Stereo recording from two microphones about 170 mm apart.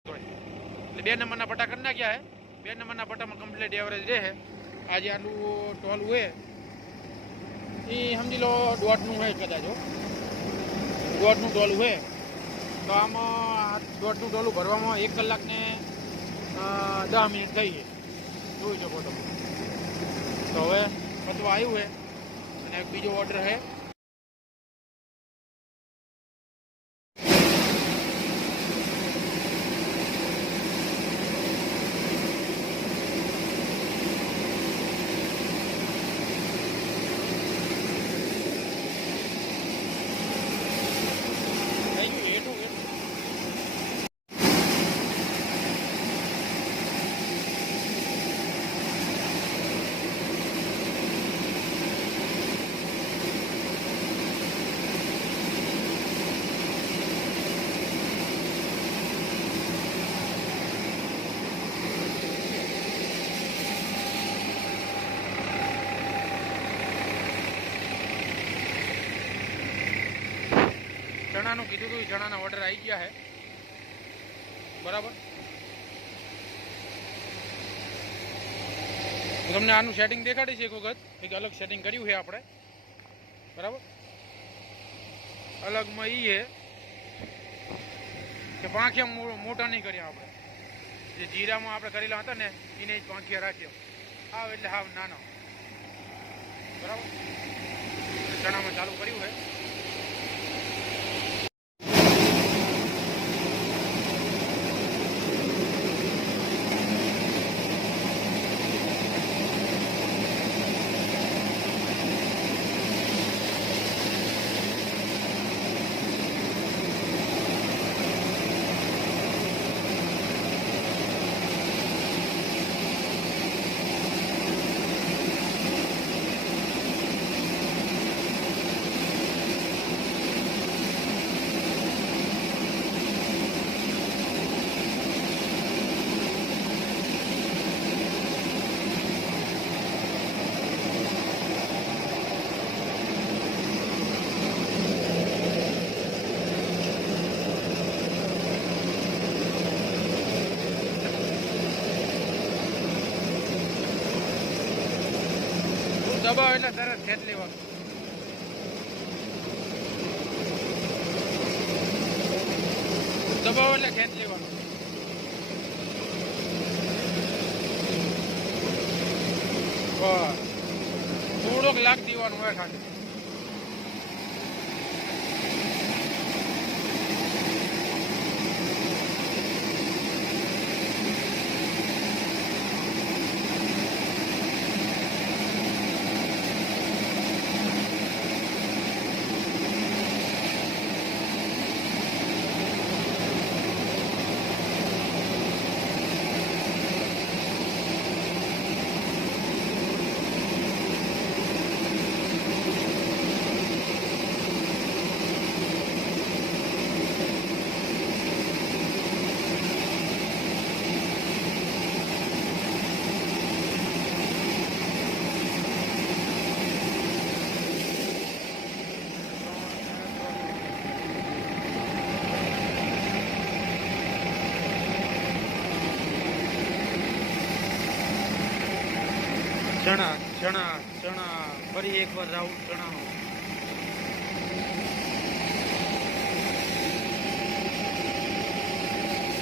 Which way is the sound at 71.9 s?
20° left (ahead or behind).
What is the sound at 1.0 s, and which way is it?
Speech, 5° left (ahead or behind).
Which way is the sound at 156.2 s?
25° left (ahead or behind).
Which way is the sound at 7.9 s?
35° left (ahead or behind).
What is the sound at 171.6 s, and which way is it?
Speech, 35° left (ahead or behind).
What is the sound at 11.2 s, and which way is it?
Speech, 40° left (ahead or behind).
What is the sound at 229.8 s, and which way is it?
Speech, 15° left (ahead or behind).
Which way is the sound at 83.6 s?
25° left (ahead or behind).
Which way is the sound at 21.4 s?
55° left (ahead or behind).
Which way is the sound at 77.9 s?
80° left.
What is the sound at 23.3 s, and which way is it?
Speech, 55° left (ahead or behind).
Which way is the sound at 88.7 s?
25° left (ahead or behind).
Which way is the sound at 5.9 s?
80° left.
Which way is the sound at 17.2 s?
40° left (ahead or behind).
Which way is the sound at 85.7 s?
10° left (ahead or behind).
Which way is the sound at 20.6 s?
35° left (ahead or behind).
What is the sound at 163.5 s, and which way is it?
Speech, 35° left (ahead or behind).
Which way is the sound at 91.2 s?
10° left (ahead or behind).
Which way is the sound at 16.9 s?
20° left (ahead or behind).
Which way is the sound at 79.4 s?
35° left (ahead or behind).